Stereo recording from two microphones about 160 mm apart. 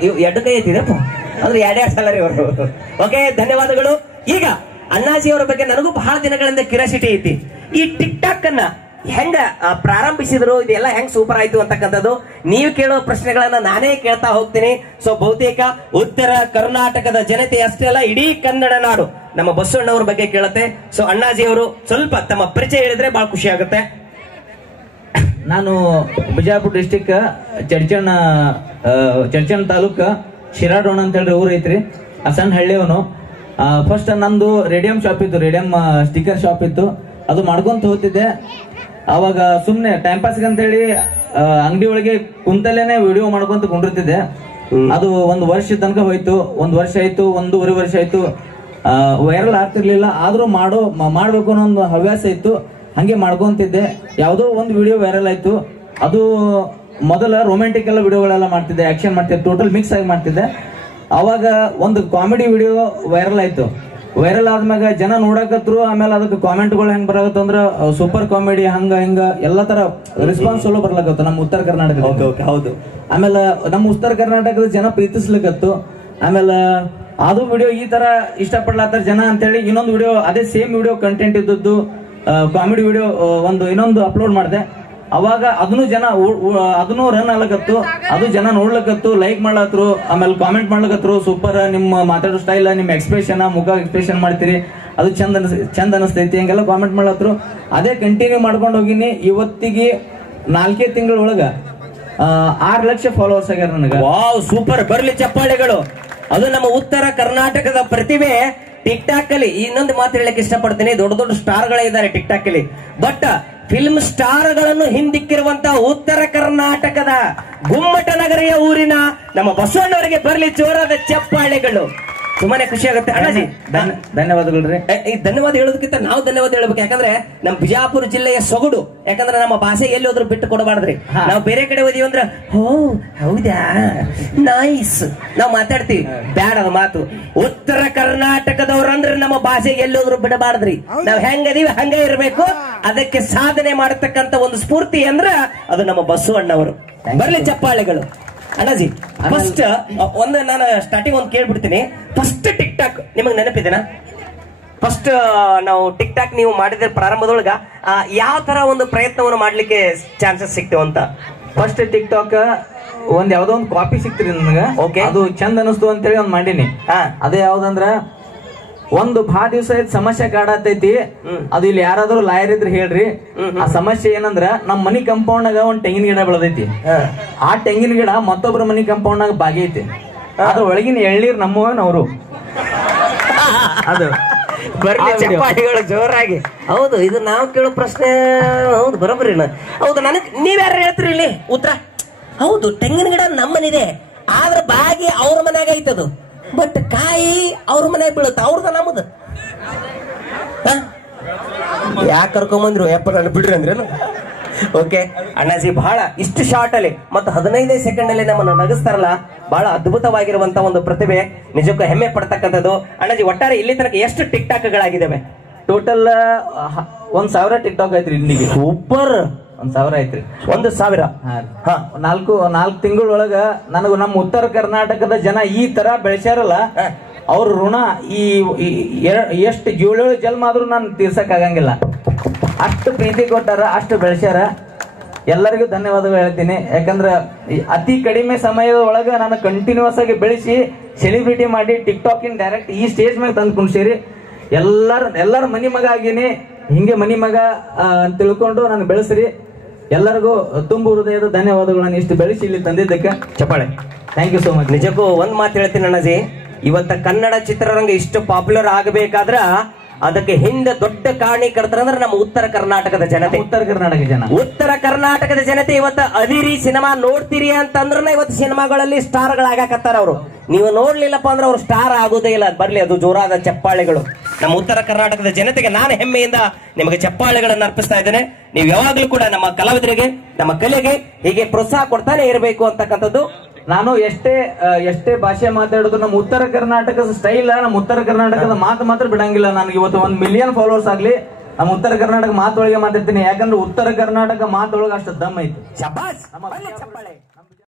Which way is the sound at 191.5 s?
20° left (ahead or behind).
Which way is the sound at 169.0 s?
Centre (ahead or behind).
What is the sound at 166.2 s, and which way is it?
Speech, centre (ahead or behind).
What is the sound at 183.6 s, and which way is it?
Snicker, 15° left (ahead or behind).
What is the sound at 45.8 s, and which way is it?
Speech, 25° right (ahead or behind).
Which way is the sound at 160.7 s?
5° left (ahead or behind).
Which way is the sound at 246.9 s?
10° right (ahead or behind).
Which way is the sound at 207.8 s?
Centre (ahead or behind).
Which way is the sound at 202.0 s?
30° left (ahead or behind).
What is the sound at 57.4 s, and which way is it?
Speech, 25° right (ahead or behind).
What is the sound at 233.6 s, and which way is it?
A man's voice, centre (ahead or behind).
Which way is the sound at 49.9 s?
40° right (ahead or behind).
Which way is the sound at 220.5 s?
5° right (ahead or behind).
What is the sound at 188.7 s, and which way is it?
A man's voice, 15° right (ahead or behind).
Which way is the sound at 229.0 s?
20° left (ahead or behind).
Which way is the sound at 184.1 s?
Centre (ahead or behind).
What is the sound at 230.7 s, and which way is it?
A man's voice, 10° left (ahead or behind).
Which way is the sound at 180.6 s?
10° left (ahead or behind).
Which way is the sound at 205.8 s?
25° left (ahead or behind).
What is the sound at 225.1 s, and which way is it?
A man's voice, 20° left (ahead or behind).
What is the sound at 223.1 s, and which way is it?
A man's voice, 5° left (ahead or behind).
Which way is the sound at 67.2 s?
30° right (ahead or behind).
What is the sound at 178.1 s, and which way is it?
Speech, 15° left (ahead or behind).